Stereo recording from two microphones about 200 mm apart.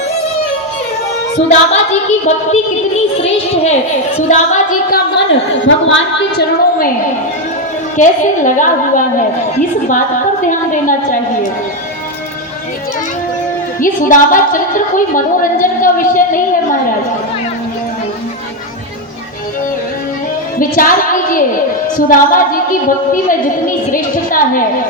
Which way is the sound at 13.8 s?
40° left (ahead or behind).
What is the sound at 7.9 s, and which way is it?
A woman's voice, 40° left (ahead or behind).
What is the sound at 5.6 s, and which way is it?
Speech, 70° left (ahead or behind).